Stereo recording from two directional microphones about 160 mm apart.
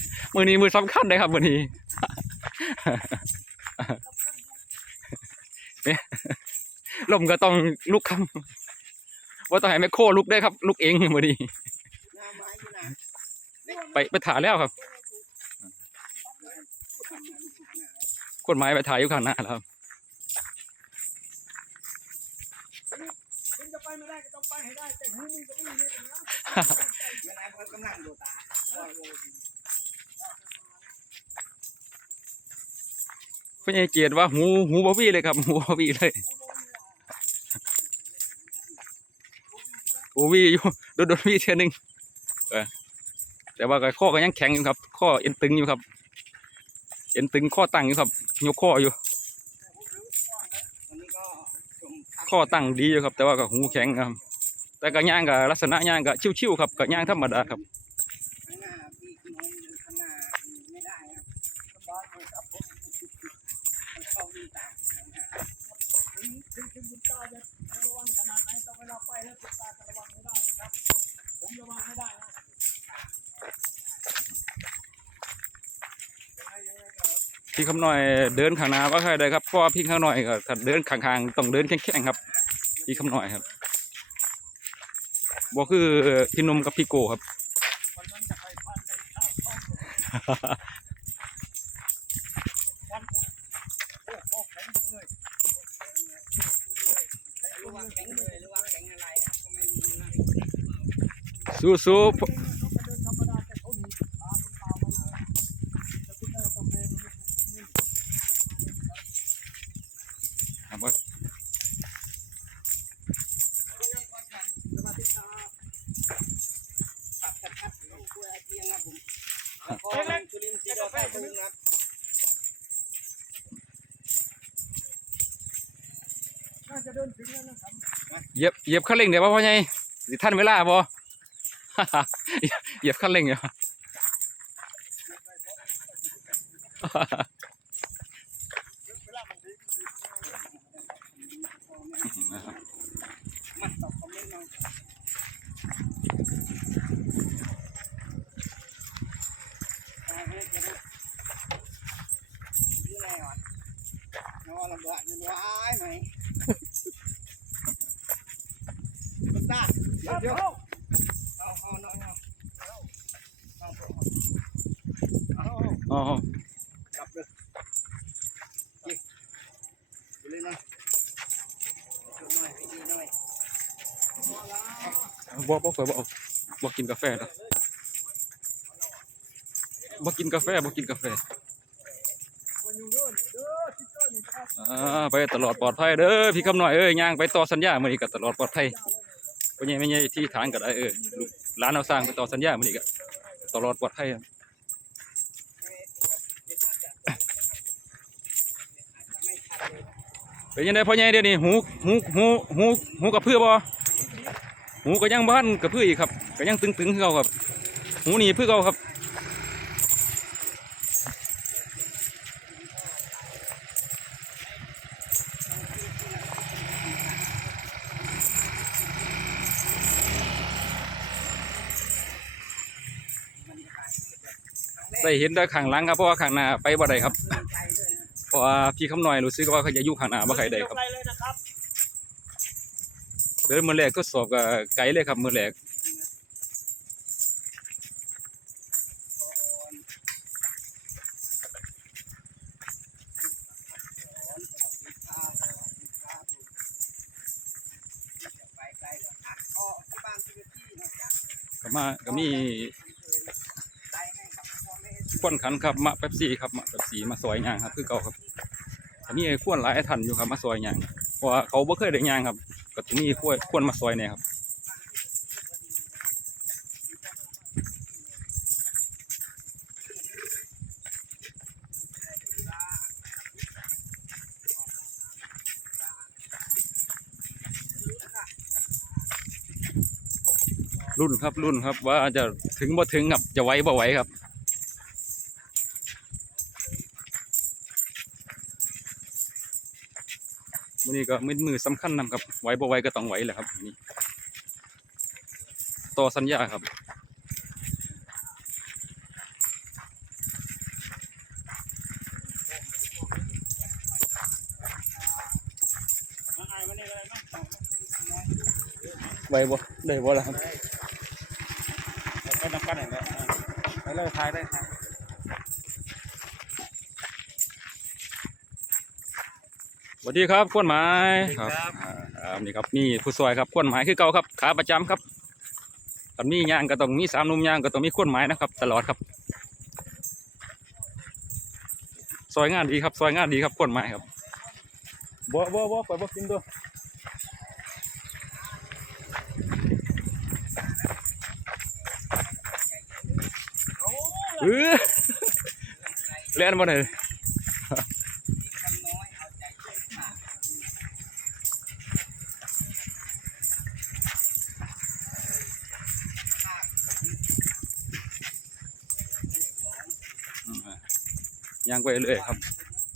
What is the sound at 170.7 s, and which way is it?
Dog, 15° left (ahead or behind).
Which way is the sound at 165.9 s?
5° left (ahead or behind).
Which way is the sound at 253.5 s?
90° right.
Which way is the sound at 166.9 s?
20° right (ahead or behind).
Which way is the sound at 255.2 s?
5° left (ahead or behind).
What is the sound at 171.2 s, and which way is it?
Jingle bell, centre (ahead or behind).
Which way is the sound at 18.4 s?
5° left (ahead or behind).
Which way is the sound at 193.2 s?
5° right (ahead or behind).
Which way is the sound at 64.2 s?
15° right (ahead or behind).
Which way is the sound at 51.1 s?
40° right (ahead or behind).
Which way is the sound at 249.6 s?
55° right (ahead or behind).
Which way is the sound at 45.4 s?
5° left (ahead or behind).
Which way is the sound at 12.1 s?
45° right (ahead or behind).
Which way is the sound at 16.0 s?
Centre (ahead or behind).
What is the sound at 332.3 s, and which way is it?
Speech, centre (ahead or behind).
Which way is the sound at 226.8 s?
Centre (ahead or behind).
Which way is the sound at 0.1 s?
10° left (ahead or behind).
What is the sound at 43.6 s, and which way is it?
Speech, 5° left (ahead or behind).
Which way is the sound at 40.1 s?
5° left (ahead or behind).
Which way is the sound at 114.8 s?
80° right.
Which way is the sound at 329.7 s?
5° left (ahead or behind).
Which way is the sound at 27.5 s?
50° right (ahead or behind).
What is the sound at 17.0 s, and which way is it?
Music, centre (ahead or behind).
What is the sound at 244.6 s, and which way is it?
Jingle bell, 65° right (ahead or behind).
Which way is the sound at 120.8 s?
40° right (ahead or behind).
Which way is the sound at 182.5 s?
5° right (ahead or behind).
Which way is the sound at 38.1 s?
Centre (ahead or behind).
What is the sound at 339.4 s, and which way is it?
Clip-clop, 75° right (ahead or behind).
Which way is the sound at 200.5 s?
5° left (ahead or behind).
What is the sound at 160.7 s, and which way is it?
Music, 75° right (ahead or behind).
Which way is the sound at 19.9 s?
Centre (ahead or behind).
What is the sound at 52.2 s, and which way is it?
Speech, 5° left (ahead or behind).